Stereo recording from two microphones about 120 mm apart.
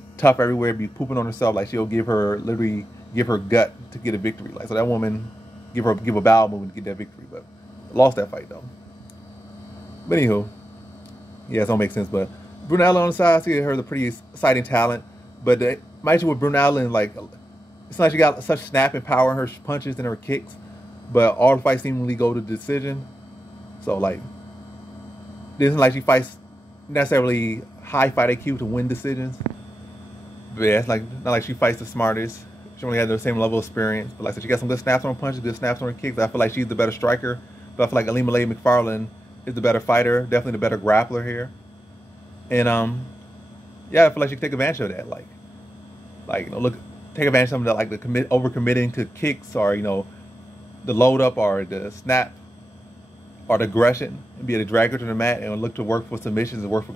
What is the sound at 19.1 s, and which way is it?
Speech, 15° left (ahead or behind).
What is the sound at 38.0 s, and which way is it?
A man's voice, 20° left (ahead or behind).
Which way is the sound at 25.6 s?
20° left (ahead or behind).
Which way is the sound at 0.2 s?
20° left (ahead or behind).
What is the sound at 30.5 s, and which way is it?
Speech, 25° left (ahead or behind).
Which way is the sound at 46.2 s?
20° left (ahead or behind).